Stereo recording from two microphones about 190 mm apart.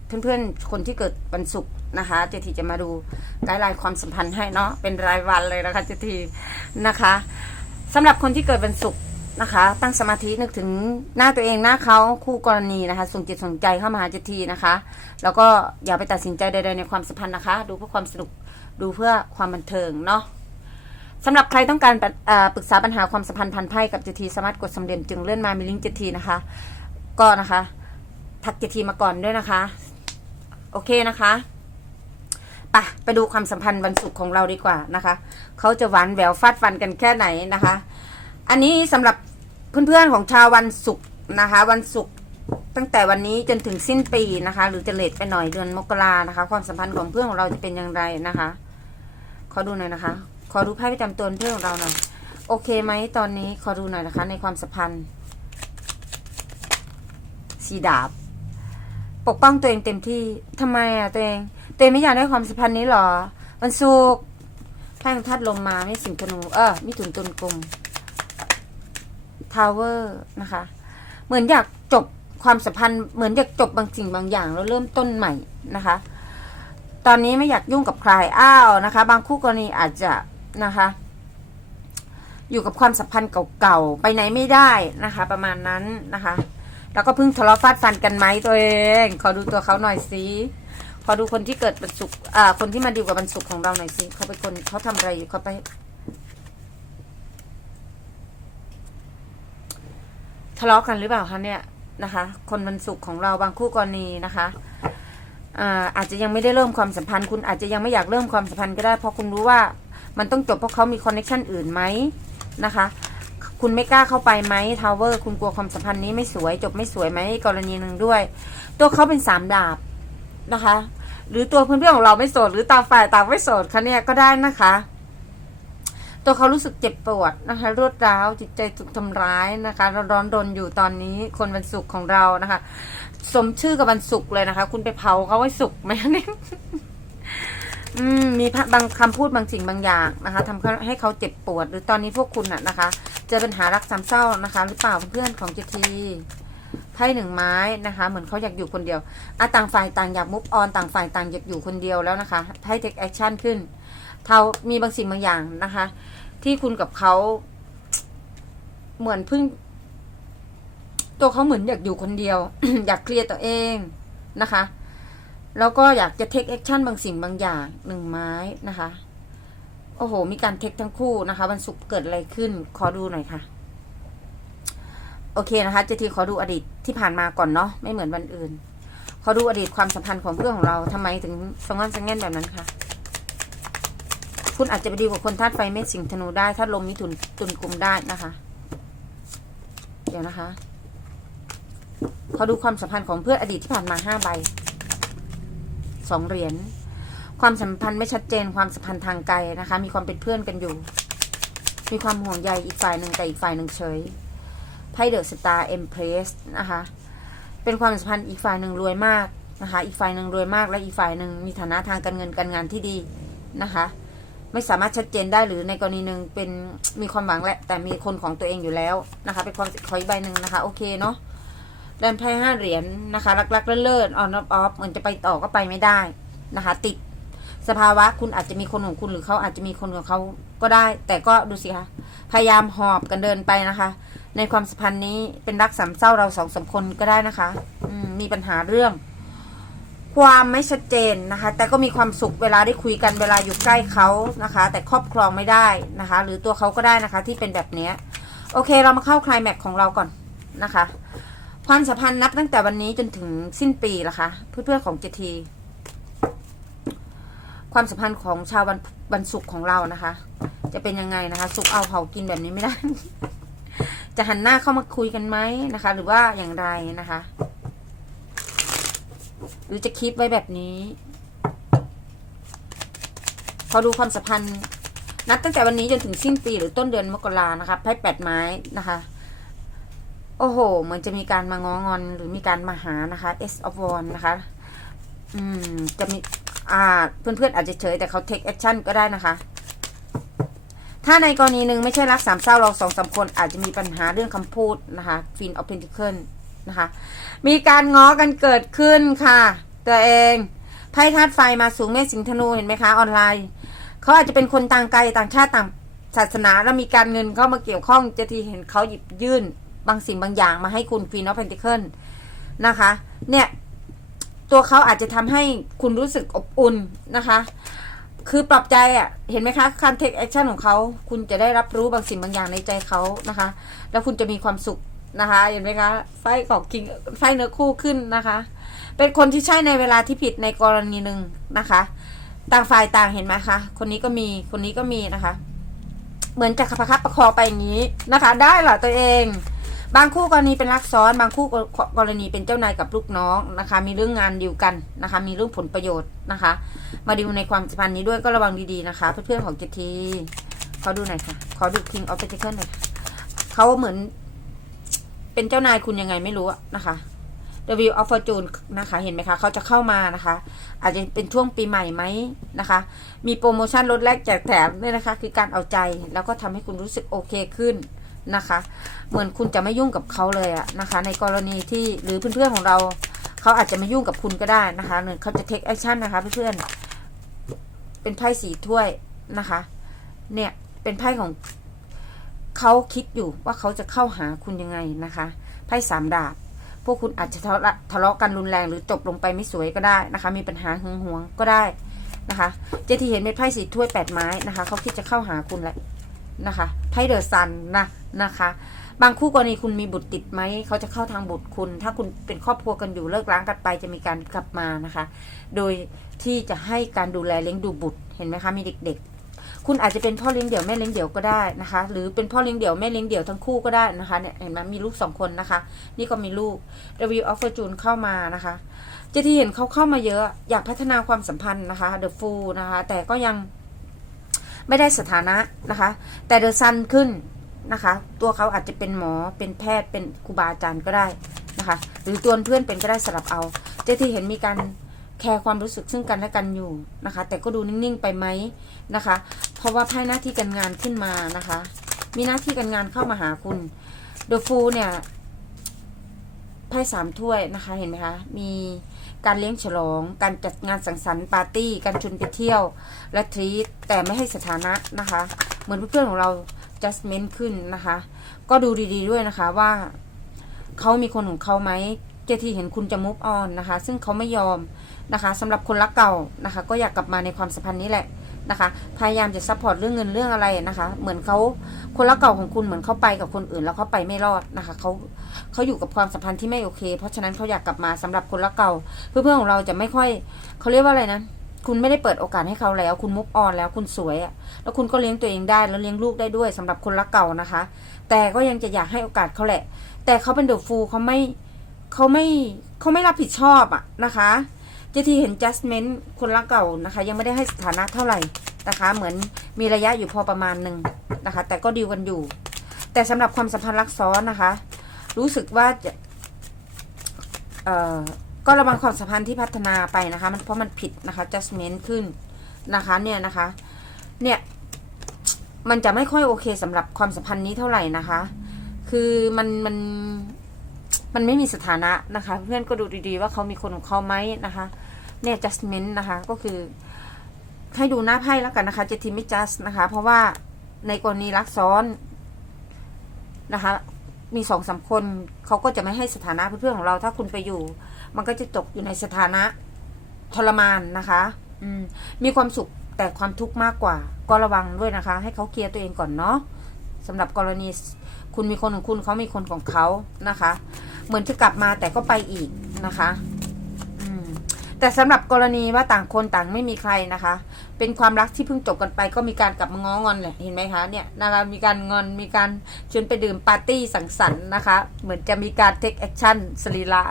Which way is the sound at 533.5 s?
15° left (ahead or behind).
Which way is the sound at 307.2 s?
20° left (ahead or behind).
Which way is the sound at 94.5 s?
15° left (ahead or behind).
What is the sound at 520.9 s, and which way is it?
A woman's voice, 20° left (ahead or behind).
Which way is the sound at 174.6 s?
15° left (ahead or behind).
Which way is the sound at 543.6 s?
20° left (ahead or behind).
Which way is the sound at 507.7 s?
20° left (ahead or behind).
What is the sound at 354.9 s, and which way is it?
A woman's voice, 30° left (ahead or behind).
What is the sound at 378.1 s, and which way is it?
A woman's voice, 20° left (ahead or behind).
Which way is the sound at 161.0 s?
25° left (ahead or behind).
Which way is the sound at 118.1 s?
10° left (ahead or behind).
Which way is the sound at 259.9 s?
15° left (ahead or behind).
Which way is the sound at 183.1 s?
5° left (ahead or behind).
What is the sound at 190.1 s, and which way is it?
A woman's voice, 15° left (ahead or behind).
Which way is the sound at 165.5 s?
20° left (ahead or behind).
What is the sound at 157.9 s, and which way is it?
Tick-tock, 15° left (ahead or behind).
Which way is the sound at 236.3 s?
20° left (ahead or behind).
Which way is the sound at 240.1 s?
15° left (ahead or behind).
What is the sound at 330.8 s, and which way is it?
A woman's voice, 20° left (ahead or behind).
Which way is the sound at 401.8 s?
15° left (ahead or behind).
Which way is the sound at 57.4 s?
15° left (ahead or behind).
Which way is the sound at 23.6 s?
15° left (ahead or behind).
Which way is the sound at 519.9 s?
20° left (ahead or behind).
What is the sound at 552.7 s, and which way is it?
Shuffling cards, 15° left (ahead or behind).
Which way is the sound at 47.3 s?
15° left (ahead or behind).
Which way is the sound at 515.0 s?
20° left (ahead or behind).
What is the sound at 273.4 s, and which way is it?
Shuffling cards, 15° left (ahead or behind).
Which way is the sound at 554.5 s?
15° left (ahead or behind).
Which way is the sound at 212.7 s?
20° left (ahead or behind).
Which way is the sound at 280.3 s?
20° left (ahead or behind).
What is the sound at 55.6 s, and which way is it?
Shuffling cards, 10° left (ahead or behind).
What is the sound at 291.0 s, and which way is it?
A woman's voice, 15° left (ahead or behind).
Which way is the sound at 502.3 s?
10° left (ahead or behind).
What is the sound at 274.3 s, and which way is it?
A woman's voice, 20° left (ahead or behind).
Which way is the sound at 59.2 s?
15° left (ahead or behind).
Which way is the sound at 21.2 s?
5° left (ahead or behind).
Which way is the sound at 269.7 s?
20° left (ahead or behind).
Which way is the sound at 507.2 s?
5° left (ahead or behind).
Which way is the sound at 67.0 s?
15° left (ahead or behind).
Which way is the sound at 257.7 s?
20° left (ahead or behind).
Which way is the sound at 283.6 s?
15° left (ahead or behind).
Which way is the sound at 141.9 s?
15° left (ahead or behind).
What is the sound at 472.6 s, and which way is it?
A woman's voice, 20° left (ahead or behind).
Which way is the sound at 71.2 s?
15° left (ahead or behind).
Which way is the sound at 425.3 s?
20° left (ahead or behind).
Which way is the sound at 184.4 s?
15° left (ahead or behind).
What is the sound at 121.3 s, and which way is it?
A woman's voice, 10° left (ahead or behind).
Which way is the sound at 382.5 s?
20° left (ahead or behind).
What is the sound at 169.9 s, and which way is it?
A woman's voice, 25° left (ahead or behind).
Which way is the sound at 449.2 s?
20° left (ahead or behind).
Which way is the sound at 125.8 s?
20° left (ahead or behind).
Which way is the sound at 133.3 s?
20° left (ahead or behind).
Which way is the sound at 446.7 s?
25° left (ahead or behind).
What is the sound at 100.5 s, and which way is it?
A woman's voice, 10° left (ahead or behind).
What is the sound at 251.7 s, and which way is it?
A woman's voice, 25° left (ahead or behind).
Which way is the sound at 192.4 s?
20° left (ahead or behind).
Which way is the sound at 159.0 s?
20° left (ahead or behind).